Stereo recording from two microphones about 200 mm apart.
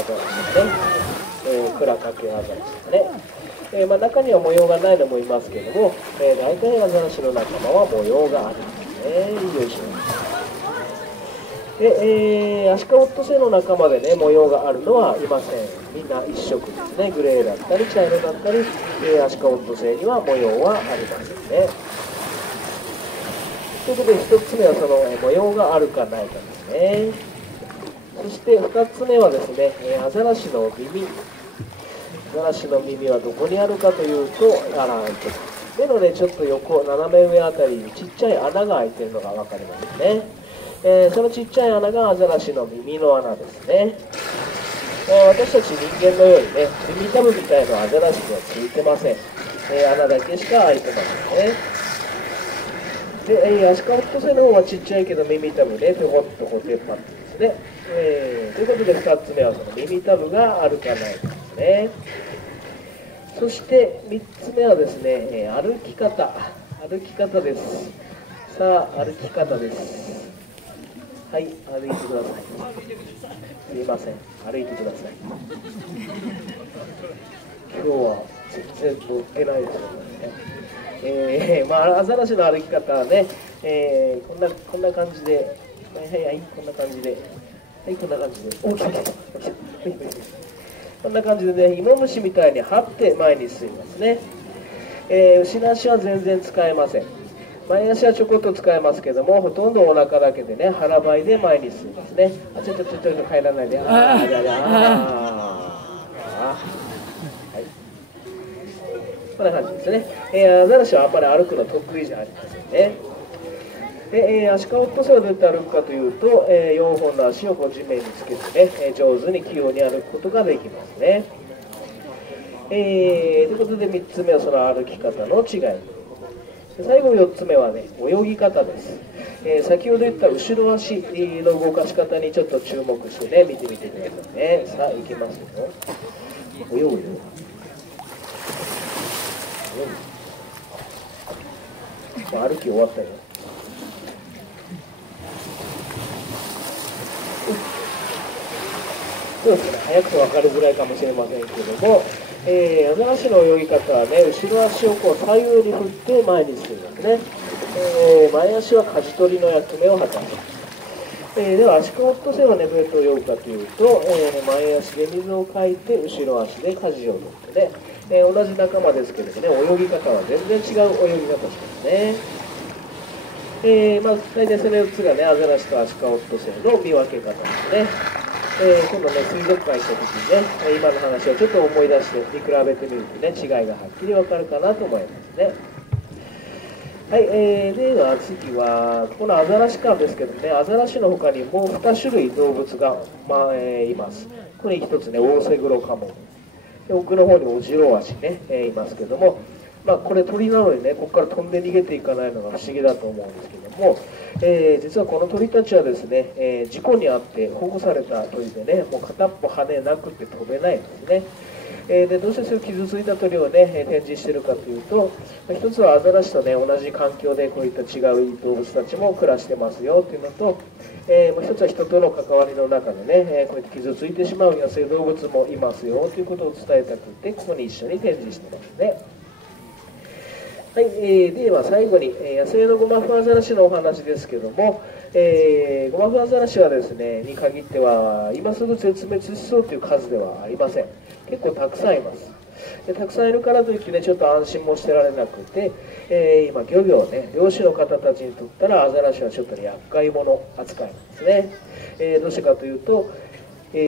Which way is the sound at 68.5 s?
50° left (ahead or behind).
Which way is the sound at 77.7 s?
50° left (ahead or behind).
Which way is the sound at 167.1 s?
40° left (ahead or behind).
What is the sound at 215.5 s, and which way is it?
Speech, 45° left (ahead or behind).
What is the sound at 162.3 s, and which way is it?
Speech, 45° left (ahead or behind).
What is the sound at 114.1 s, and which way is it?
Speech, 50° left (ahead or behind).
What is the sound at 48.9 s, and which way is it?
Speech, 50° left (ahead or behind).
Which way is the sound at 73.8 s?
50° left (ahead or behind).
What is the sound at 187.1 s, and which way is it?
Speech, 45° left (ahead or behind).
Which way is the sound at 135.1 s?
65° left (ahead or behind).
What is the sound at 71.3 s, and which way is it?
Speech, 50° left (ahead or behind).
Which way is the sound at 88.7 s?
45° left (ahead or behind).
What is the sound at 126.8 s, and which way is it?
Speech, 45° left (ahead or behind).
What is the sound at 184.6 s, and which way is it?
Speech, 45° left (ahead or behind).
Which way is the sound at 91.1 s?
45° left (ahead or behind).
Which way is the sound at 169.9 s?
45° left (ahead or behind).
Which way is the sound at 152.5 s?
40° left (ahead or behind).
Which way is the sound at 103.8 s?
55° right (ahead or behind).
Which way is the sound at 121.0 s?
45° left (ahead or behind).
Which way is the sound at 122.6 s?
45° left (ahead or behind).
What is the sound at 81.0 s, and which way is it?
Speech, 50° left (ahead or behind).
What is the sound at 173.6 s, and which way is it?
Speech, 45° left (ahead or behind).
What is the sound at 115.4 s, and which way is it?
Speech, 50° left (ahead or behind).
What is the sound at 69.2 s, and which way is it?
Speech, 45° left (ahead or behind).